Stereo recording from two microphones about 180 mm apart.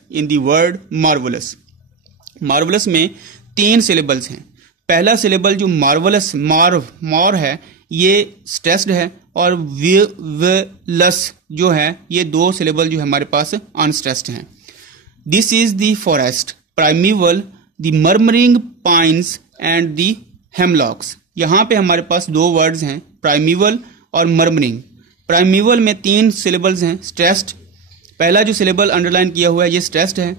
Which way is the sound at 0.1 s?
50° right (ahead or behind).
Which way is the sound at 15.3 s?
50° right (ahead or behind).